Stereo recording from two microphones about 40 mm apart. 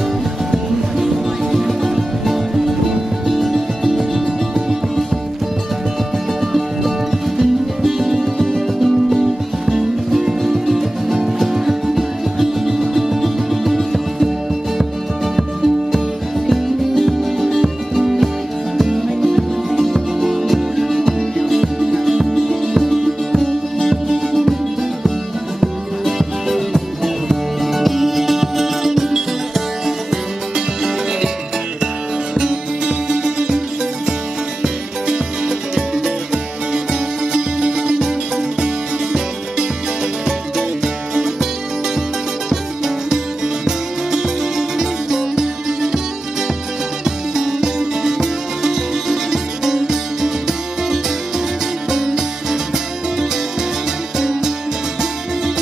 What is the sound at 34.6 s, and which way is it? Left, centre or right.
Music, centre.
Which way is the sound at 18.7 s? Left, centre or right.
Centre.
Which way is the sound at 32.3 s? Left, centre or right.
Right.